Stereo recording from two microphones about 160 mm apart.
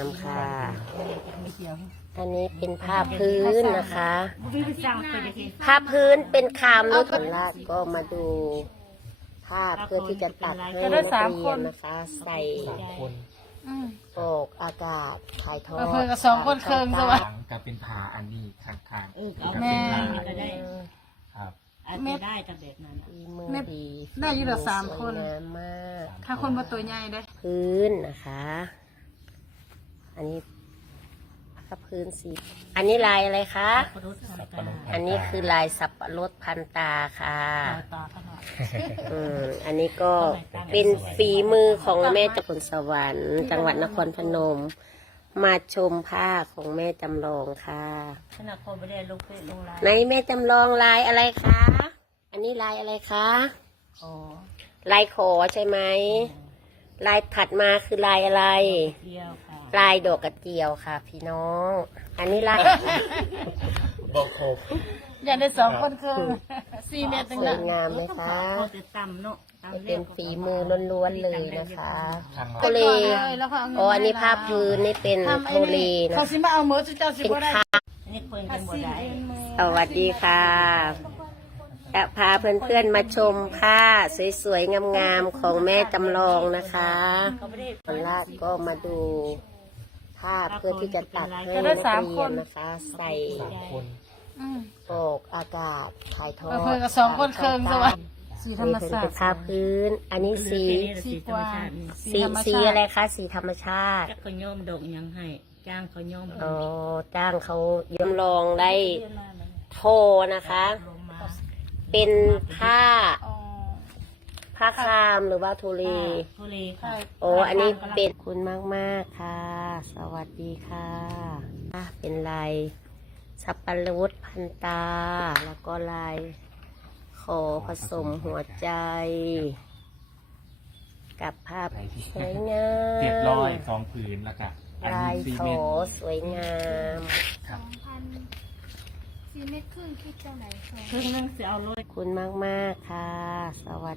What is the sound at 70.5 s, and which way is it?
Speech, 20° left (ahead or behind).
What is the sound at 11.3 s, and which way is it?
A woman's voice, 25° left (ahead or behind).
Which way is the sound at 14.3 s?
25° left (ahead or behind).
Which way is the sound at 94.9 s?
20° left (ahead or behind).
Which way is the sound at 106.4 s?
15° left (ahead or behind).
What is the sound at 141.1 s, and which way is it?
Speech, 55° right (ahead or behind).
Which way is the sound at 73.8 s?
Centre (ahead or behind).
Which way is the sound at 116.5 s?
30° right (ahead or behind).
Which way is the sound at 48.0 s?
20° right (ahead or behind).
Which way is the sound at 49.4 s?
20° right (ahead or behind).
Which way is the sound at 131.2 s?
10° left (ahead or behind).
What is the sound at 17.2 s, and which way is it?
Speech, 25° right (ahead or behind).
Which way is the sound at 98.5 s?
20° right (ahead or behind).